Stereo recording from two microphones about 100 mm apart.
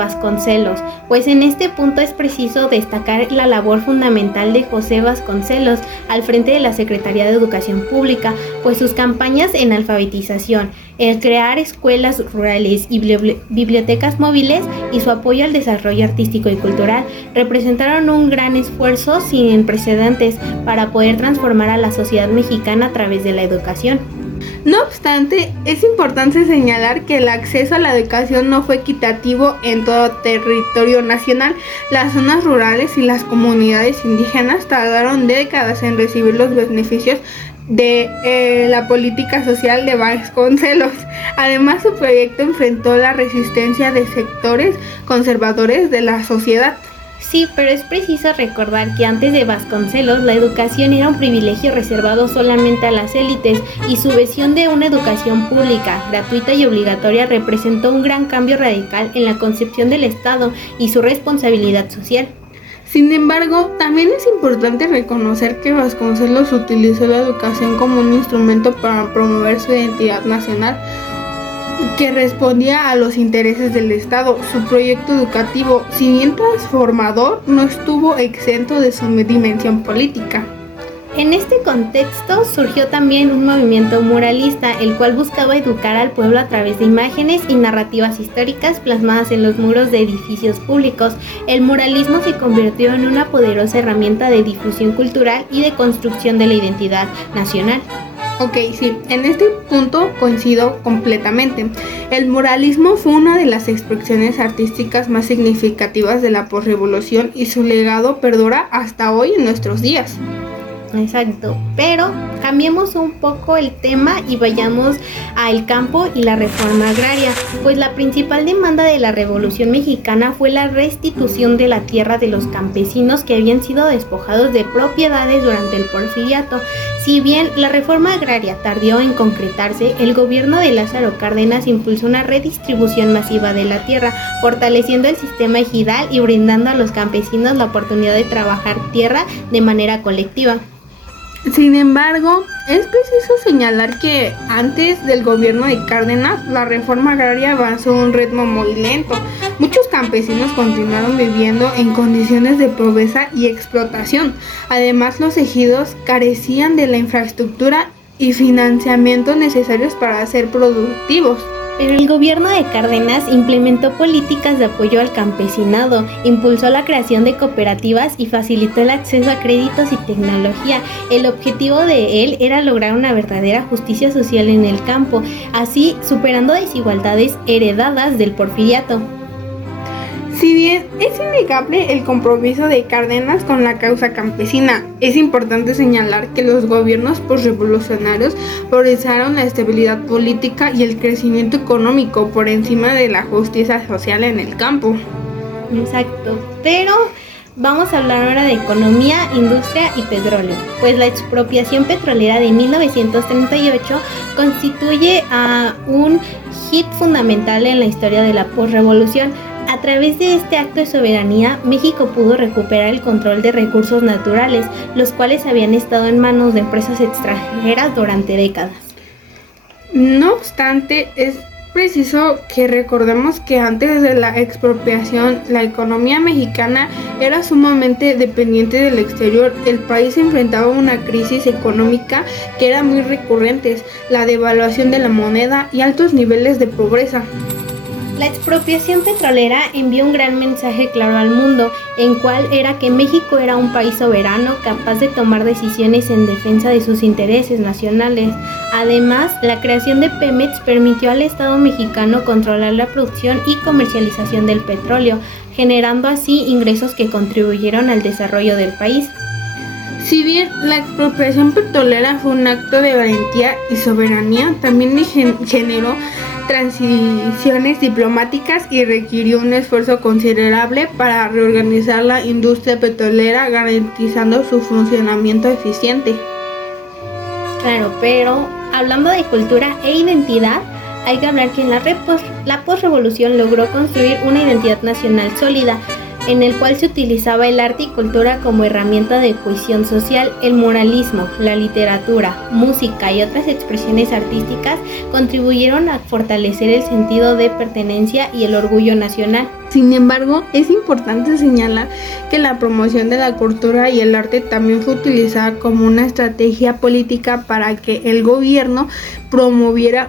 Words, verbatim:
Vasconcelos, pues en este punto es preciso destacar la labor fundamental de José Vasconcelos al frente de la Secretaría de Educación Pública, pues sus campañas en alfabetización, el crear escuelas rurales y bibliotecas móviles y su apoyo al desarrollo artístico y cultural representaron un gran esfuerzo sin precedentes para poder transformar a la sociedad mexicana a través de la educación. No obstante, es importante señalar que el acceso a la educación no fue equitativo en todo territorio nacional. Las zonas rurales y las comunidades indígenas tardaron décadas en recibir los beneficios de eh, la política social de Vasconcelos. Además, su proyecto enfrentó la resistencia de sectores conservadores de la sociedad. Sí, pero es preciso recordar que antes de Vasconcelos la educación era un privilegio reservado solamente a las élites y su visión de una educación pública, gratuita y obligatoria representó un gran cambio radical en la concepción del Estado y su responsabilidad social. Sin embargo, también es importante reconocer que Vasconcelos utilizó la educación como un instrumento para promover su identidad nacional, que respondía a los intereses del Estado. Su proyecto educativo, si bien transformador, no estuvo exento de su dimensión política. En este contexto surgió también un movimiento muralista, el cual buscaba educar al pueblo a través de imágenes y narrativas históricas plasmadas en los muros de edificios públicos. El muralismo se convirtió en una poderosa herramienta de difusión cultural y de construcción de la identidad nacional. Ok, sí, en este punto coincido completamente. El muralismo fue una de las expresiones artísticas más significativas de la posrevolución y su legado perdura hasta hoy en nuestros días. Exacto, pero cambiemos un poco el tema y vayamos al campo y la reforma agraria, pues la principal demanda de la Revolución Mexicana fue la restitución de la tierra de los campesinos que habían sido despojados de propiedades durante el Porfiriato. Si bien la reforma agraria tardó en concretarse, el gobierno de Lázaro Cárdenas impulsó una redistribución masiva de la tierra, fortaleciendo el sistema ejidal y brindando a los campesinos la oportunidad de trabajar tierra de manera colectiva. Sin embargo, es preciso señalar que antes del gobierno de Cárdenas, la reforma agraria avanzó a un ritmo muy lento. Muchos campesinos continuaron viviendo en condiciones de pobreza y explotación. Además, los ejidos carecían de la infraestructura y financiamiento necesarios para ser productivos. Pero el gobierno de Cárdenas implementó políticas de apoyo al campesinado, impulsó la creación de cooperativas y facilitó el acceso a créditos y tecnología. El objetivo de él era lograr una verdadera justicia social en el campo, así superando desigualdades heredadas del porfiriato. Si bien es innegable el compromiso de Cárdenas con la causa campesina, es importante señalar que los gobiernos posrevolucionarios priorizaron la estabilidad política y el crecimiento económico por encima de la justicia social en el campo. Exacto, pero vamos a hablar ahora de economía, industria y petróleo, pues la expropiación petrolera de mil novecientos treinta y ocho constituye uh, un hit fundamental en la historia de la posrevolución. A través de este acto de soberanía, México pudo recuperar el control de recursos naturales, los cuales habían estado en manos de empresas extranjeras durante décadas. No obstante, es preciso que recordemos que antes de la expropiación, la economía mexicana era sumamente dependiente del exterior. El país enfrentaba una crisis económica que era muy recurrente, la devaluación de la moneda y altos niveles de pobreza. La expropiación petrolera envió un gran mensaje claro al mundo, en cual era que México era un país soberano capaz de tomar decisiones en defensa de sus intereses nacionales. Además, la creación de Pemex permitió al Estado mexicano controlar la producción y comercialización del petróleo, generando así ingresos que contribuyeron al desarrollo del país. Si bien la expropiación petrolera fue un acto de valentía y soberanía, también generó transiciones diplomáticas y requirió un esfuerzo considerable para reorganizar la industria petrolera, garantizando su funcionamiento eficiente. Claro, pero hablando de cultura e identidad, hay que hablar que en la, repos- la posrevolución logró construir una identidad nacional sólida, en el cual se utilizaba el arte y cultura como herramienta de cohesión social. El muralismo, la literatura, música y otras expresiones artísticas contribuyeron a fortalecer el sentido de pertenencia y el orgullo nacional. Sin embargo, es importante señalar que la promoción de la cultura y el arte también fue utilizada como una estrategia política para que el gobierno promoviera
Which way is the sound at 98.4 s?
35° left (ahead or behind).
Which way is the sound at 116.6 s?
Centre (ahead or behind).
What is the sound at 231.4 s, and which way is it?
A woman's voice, 45° left (ahead or behind).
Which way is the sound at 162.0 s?
90° right.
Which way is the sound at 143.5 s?
30° left (ahead or behind).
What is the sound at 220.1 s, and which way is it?
A woman's voice, 35° left (ahead or behind).